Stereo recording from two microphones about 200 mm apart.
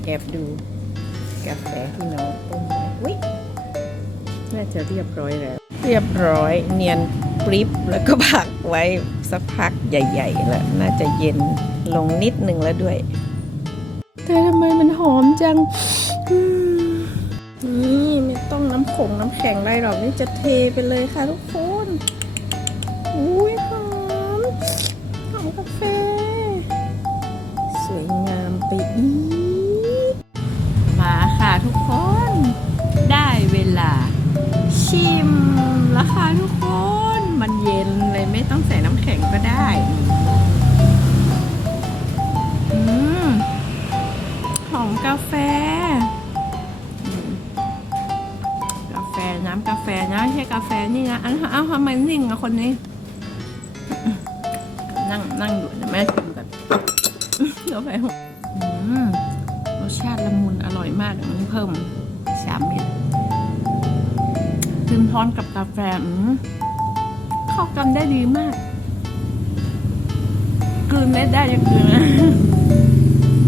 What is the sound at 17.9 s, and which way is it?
Music, 15° right (ahead or behind).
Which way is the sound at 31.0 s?
10° right (ahead or behind).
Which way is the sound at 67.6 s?
5° right (ahead or behind).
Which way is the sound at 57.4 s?
10° right (ahead or behind).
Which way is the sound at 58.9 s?
10° right (ahead or behind).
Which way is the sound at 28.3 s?
20° right (ahead or behind).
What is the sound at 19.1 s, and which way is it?
Speech, 15° right (ahead or behind).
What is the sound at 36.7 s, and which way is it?
Music, 10° right (ahead or behind).